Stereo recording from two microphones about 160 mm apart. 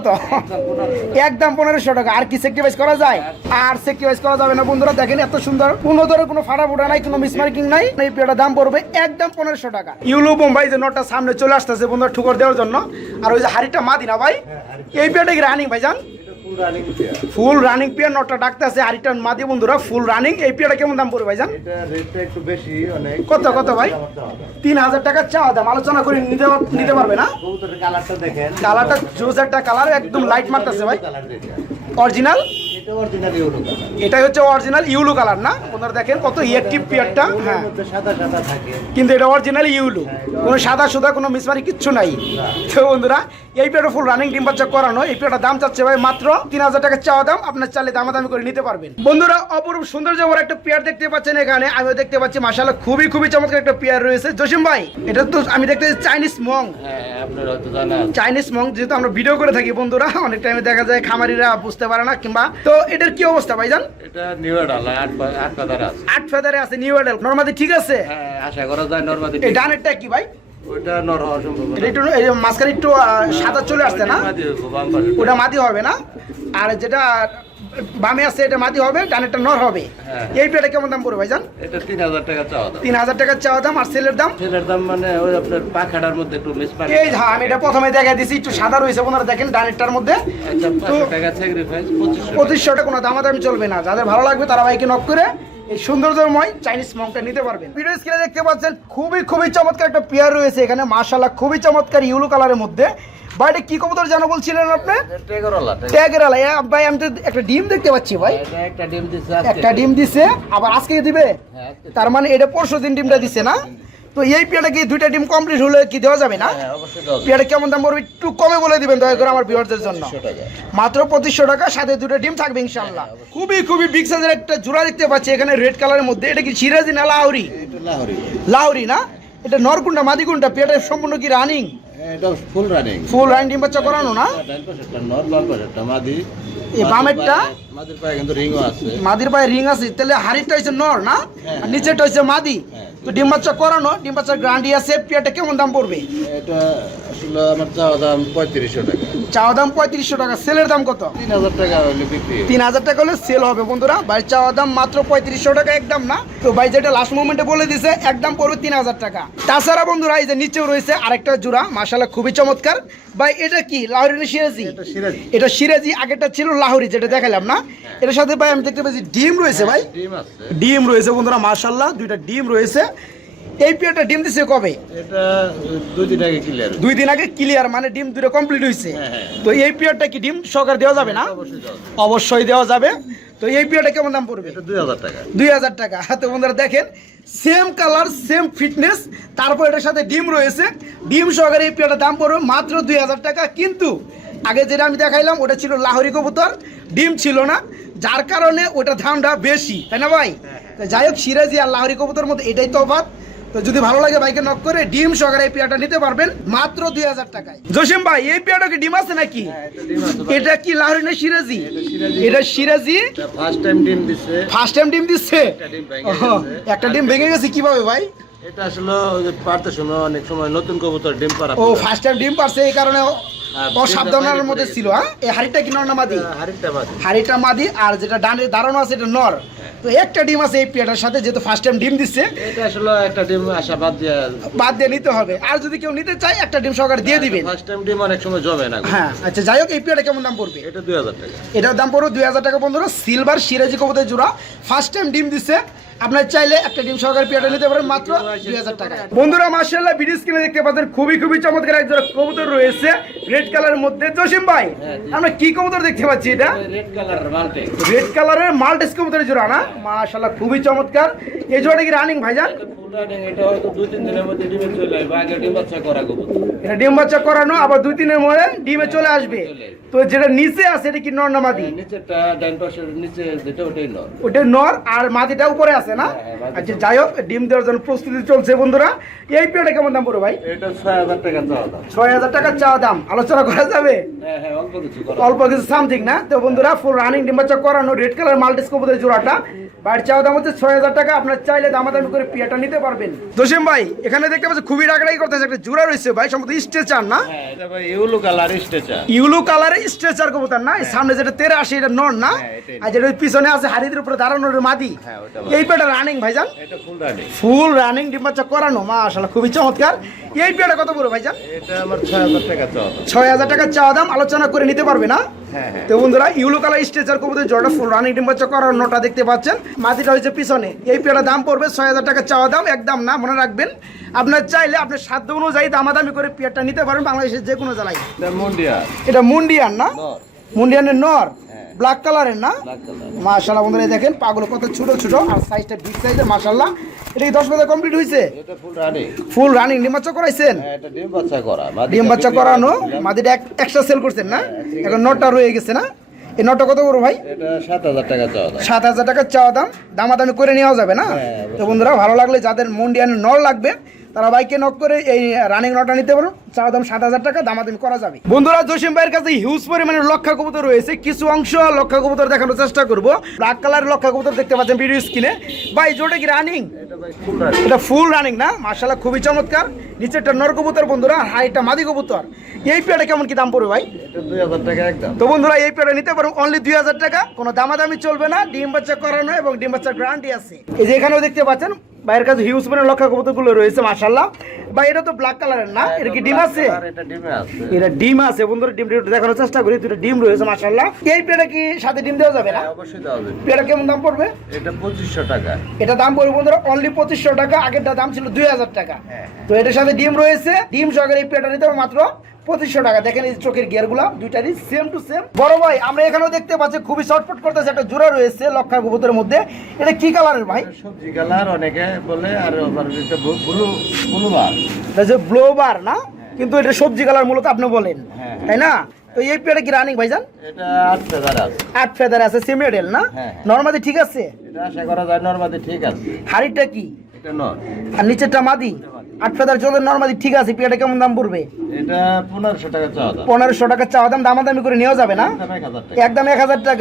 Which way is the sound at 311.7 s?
25° left (ahead or behind).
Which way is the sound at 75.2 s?
5° right (ahead or behind).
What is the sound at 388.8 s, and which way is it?
Speech, 50° right (ahead or behind).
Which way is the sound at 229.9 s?
10° right (ahead or behind).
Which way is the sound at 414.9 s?
5° right (ahead or behind).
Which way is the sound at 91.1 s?
30° left (ahead or behind).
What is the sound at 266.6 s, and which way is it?
A man's voice, 5° left (ahead or behind).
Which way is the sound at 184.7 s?
20° left (ahead or behind).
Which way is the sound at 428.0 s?
10° right (ahead or behind).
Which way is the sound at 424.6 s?
25° left (ahead or behind).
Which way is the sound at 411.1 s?
20° left (ahead or behind).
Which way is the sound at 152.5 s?
5° right (ahead or behind).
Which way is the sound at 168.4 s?
10° right (ahead or behind).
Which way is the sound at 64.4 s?
30° left (ahead or behind).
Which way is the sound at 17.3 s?
5° left (ahead or behind).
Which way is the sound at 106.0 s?
5° left (ahead or behind).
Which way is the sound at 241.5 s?
15° right (ahead or behind).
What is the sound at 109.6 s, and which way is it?
A man's voice, 25° right (ahead or behind).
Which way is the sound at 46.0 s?
10° right (ahead or behind).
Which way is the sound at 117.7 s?
10° right (ahead or behind).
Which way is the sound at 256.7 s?
35° left (ahead or behind).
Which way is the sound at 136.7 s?
10° left (ahead or behind).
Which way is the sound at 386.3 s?
5° right (ahead or behind).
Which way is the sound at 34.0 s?
Centre (ahead or behind).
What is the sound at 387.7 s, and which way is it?
A man's voice, 35° right (ahead or behind).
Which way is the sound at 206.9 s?
15° right (ahead or behind).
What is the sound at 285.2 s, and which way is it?
A woman's voice, centre (ahead or behind).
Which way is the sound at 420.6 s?
20° left (ahead or behind).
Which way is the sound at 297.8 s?
40° left (ahead or behind).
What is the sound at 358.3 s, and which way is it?
A man's voice, centre (ahead or behind).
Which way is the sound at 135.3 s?
60° left (ahead or behind).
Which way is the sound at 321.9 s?
10° right (ahead or behind).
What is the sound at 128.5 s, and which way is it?
A man's voice, 15° left (ahead or behind).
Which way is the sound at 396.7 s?
30° right (ahead or behind).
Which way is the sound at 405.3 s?
10° right (ahead or behind).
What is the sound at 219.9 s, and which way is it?
Speech, 15° left (ahead or behind).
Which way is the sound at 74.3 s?
20° left (ahead or behind).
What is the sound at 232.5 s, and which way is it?
A man's voice, 20° left (ahead or behind).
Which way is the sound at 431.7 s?
25° left (ahead or behind).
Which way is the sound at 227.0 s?
10° right (ahead or behind).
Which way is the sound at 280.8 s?
15° left (ahead or behind).